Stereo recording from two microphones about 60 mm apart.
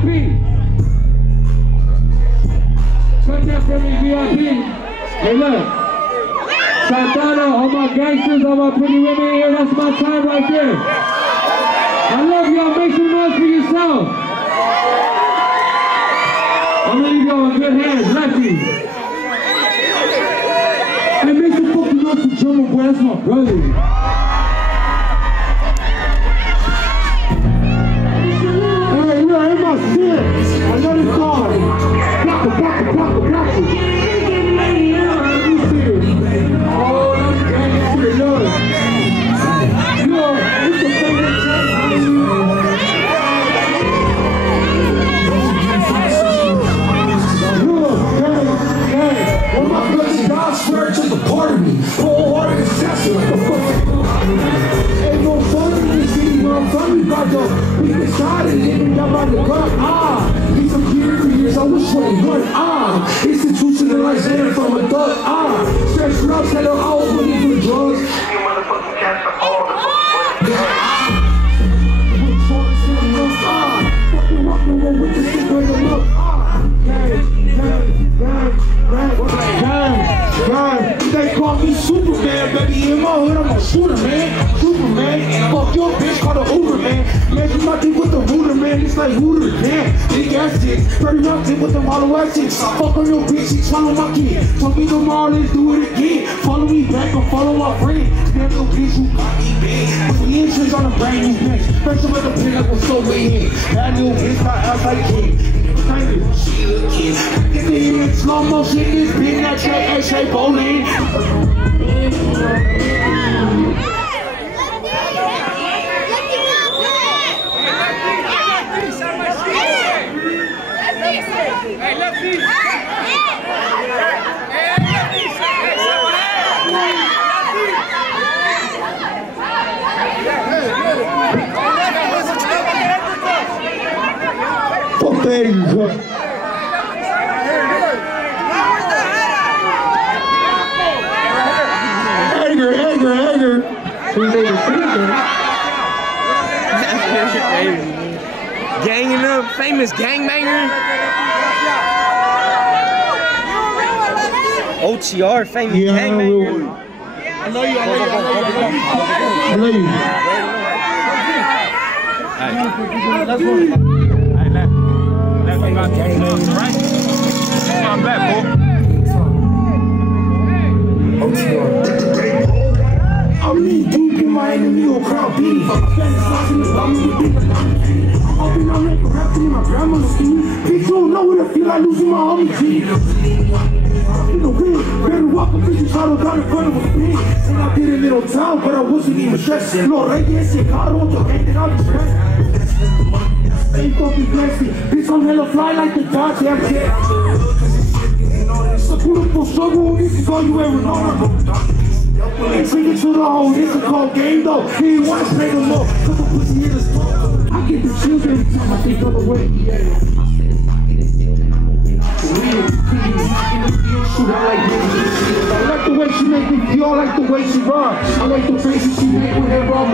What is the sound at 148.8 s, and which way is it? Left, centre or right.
A man's voice, right.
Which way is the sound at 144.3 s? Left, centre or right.
Centre.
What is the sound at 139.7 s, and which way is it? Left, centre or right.
Run, centre.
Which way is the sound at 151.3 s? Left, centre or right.
Centre.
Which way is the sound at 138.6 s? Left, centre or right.
Centre.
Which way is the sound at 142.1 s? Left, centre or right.
Centre.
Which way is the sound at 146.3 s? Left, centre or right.
Centre.